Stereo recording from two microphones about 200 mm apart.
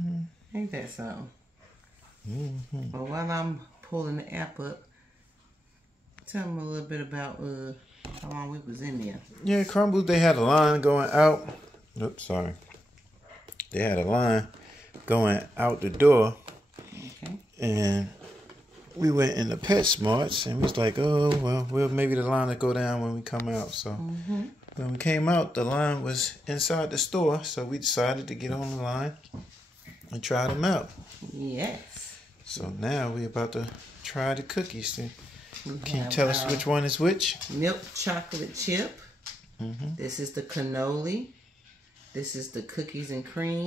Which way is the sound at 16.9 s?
15° right (ahead or behind).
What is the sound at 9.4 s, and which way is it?
Speech, 5° left (ahead or behind).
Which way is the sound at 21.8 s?
10° right (ahead or behind).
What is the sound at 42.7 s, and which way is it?
Speech, 15° right (ahead or behind).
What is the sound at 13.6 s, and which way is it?
Speech, 5° left (ahead or behind).